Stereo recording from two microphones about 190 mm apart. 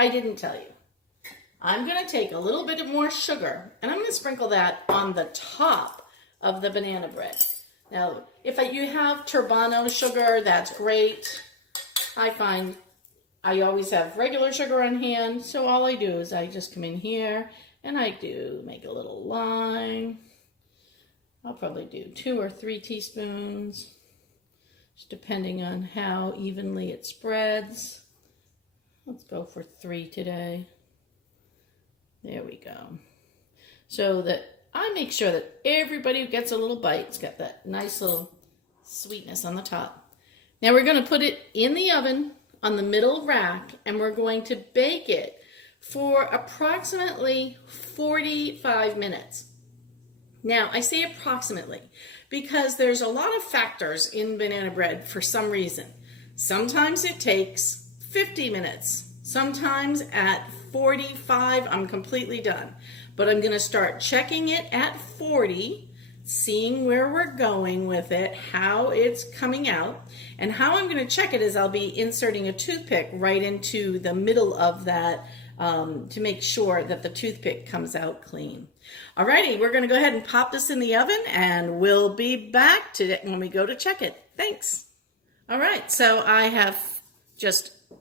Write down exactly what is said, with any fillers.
I didn't tell you. I'm going to take a little bit more sugar, and I'm going to sprinkle that on the top of the banana bread. Now, if you have turbano sugar, that's great. I find I always have regular sugar on hand, so all I do is I just come in here, and I do make a little line. I'll probably do two or three teaspoons, just depending on how evenly it spreads. Let's go for three today. There we go. So that I make sure that everybody who gets a little bite has got that nice little sweetness on the top. Now we're going to put it in the oven on the middle rack, and we're going to bake it for approximately forty-five minutes. Now, I say approximately because there's a lot of factors in banana bread for some reason. Sometimes it takes fifty minutes. Sometimes at forty-five, I'm completely done. But I'm going to start checking it at forty, seeing where we're going with it, how it's coming out. And how I'm going to check it is I'll be inserting a toothpick right into the middle of that um, to make sure that the toothpick comes out clean. Alrighty, we're going to go ahead and pop this in the oven, and we'll be back to it when we go to check it. Thanks. All right, so I have just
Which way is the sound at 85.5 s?
50° right (ahead or behind).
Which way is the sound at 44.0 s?
70° left (ahead or behind).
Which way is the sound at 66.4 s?
65° left (ahead or behind).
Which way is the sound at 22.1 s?
65° left (ahead or behind).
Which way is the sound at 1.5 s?
40° left (ahead or behind).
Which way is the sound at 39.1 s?
70° left (ahead or behind).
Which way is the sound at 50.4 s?
70° left (ahead or behind).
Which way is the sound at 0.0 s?
65° left (ahead or behind).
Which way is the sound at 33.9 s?
60° left (ahead or behind).